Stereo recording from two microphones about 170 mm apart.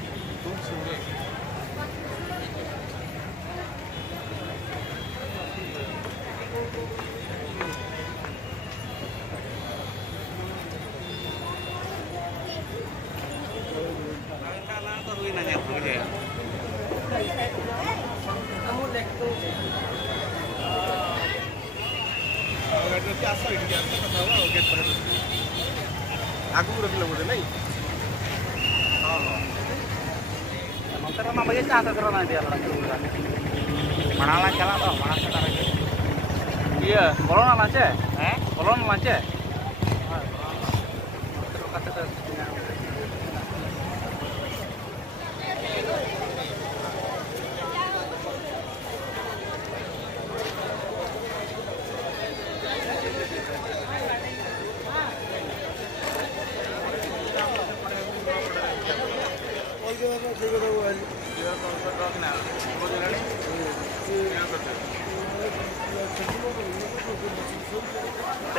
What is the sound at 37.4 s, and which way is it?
Speech, 20° right (ahead or behind).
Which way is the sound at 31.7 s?
5° right (ahead or behind).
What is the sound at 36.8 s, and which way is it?
Speech, 5° right (ahead or behind).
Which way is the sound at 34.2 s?
10° right (ahead or behind).